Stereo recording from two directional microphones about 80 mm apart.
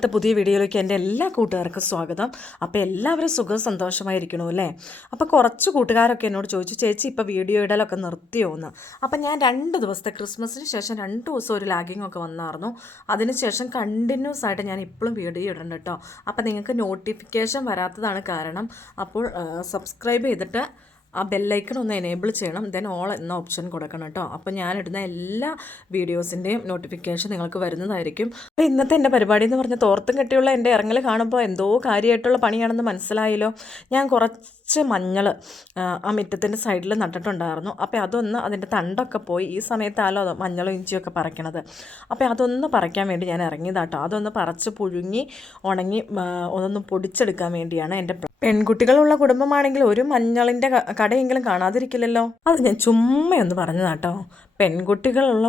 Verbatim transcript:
പുതിയ വീഡിയോയിലേക്ക് എൻ്റെ എല്ലാ കൂട്ടുകാർക്കും സ്വാഗതം. അപ്പോൾ എല്ലാവരും സുഖം സന്തോഷമായിരിക്കണോ അല്ലേ? അപ്പോൾ കുറച്ച് കൂട്ടുകാരൊക്കെ എന്നോട് ചോദിച്ചു, ചേച്ചി ഇപ്പോൾ വീഡിയോ ഇടലൊക്കെ നിർത്തിയോ എന്ന്. അപ്പം ഞാൻ രണ്ട് ദിവസത്തെ ക്രിസ്മസിന് ശേഷം രണ്ട് ദിവസം ഒരു ലാഗിങ് ഒക്കെ വന്നായിരുന്നു. അതിനുശേഷം കണ്ടിന്യൂസ് ആയിട്ട് ഞാൻ ഇപ്പോഴും വീഡിയോ ഇടണം കേട്ടോ. അപ്പോൾ നിങ്ങൾക്ക് നോട്ടിഫിക്കേഷൻ വരാത്തതാണ് കാരണം. അപ്പോൾ സബ്സ്ക്രൈബ് ചെയ്തിട്ട് ആ ബെല്ലൈക്കൺ ഒന്ന് എനേബിൾ ചെയ്യണം, ദെൻ ഓൾ എന്ന ഓപ്ഷൻ കൊടുക്കണം കേട്ടോ. അപ്പോൾ ഞാനിടുന്ന എല്ലാ വീഡിയോസിൻ്റെയും നോട്ടിഫിക്കേഷൻ നിങ്ങൾക്ക് വരുന്നതായിരിക്കും. അപ്പോൾ ഇന്നത്തെ എൻ്റെ പരിപാടി എന്ന് പറഞ്ഞാൽ തോർത്തും കെട്ടിയുള്ള എൻ്റെ ഇറങ്ങൽ കാണുമ്പോൾ എന്തോ കാര്യമായിട്ടുള്ള പണിയാണെന്ന് മനസ്സിലായല്ലോ. ഞാൻ കുറച്ച് മഞ്ഞൾ ആ മുറ്റത്തിൻ്റെ സൈഡിൽ നട്ടിട്ടുണ്ടായിരുന്നു. അപ്പോൾ അതൊന്ന് അതിൻ്റെ തണ്ടൊക്കെ പോയി, ഈ സമയത്താലോ അതോ മഞ്ഞളും ഇഞ്ചിയൊക്കെ പറിക്കണത്. അപ്പോൾ അതൊന്ന് പറിക്കാൻ വേണ്ടി ഞാൻ ഇറങ്ങിയതാട്ടോ. അതൊന്ന് പറിച്ച് പുഴുങ്ങി ഉണങ്ങി ഒന്നൊന്ന് പൊടിച്ചെടുക്കാൻ വേണ്ടിയാണ്. എൻ്റെ പെൺകുട്ടികളുള്ള കുടുംബമാണെങ്കിൽ ഒരു മഞ്ഞളിൻ്റെ കടയെങ്കിലും കാണാതിരിക്കില്ലല്ലോ. അത് ഞാൻ ചുമ്മയൊന്ന് പറഞ്ഞതാട്ടോ. പെൺകുട്ടികളുള്ള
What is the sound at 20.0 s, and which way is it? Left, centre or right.
A woman's voice, left.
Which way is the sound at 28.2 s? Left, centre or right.
Centre.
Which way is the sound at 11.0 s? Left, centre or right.
Left.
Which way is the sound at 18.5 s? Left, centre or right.
Left.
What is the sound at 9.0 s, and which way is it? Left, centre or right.
A woman's voice, left.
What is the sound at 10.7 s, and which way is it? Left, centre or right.
Speech, left.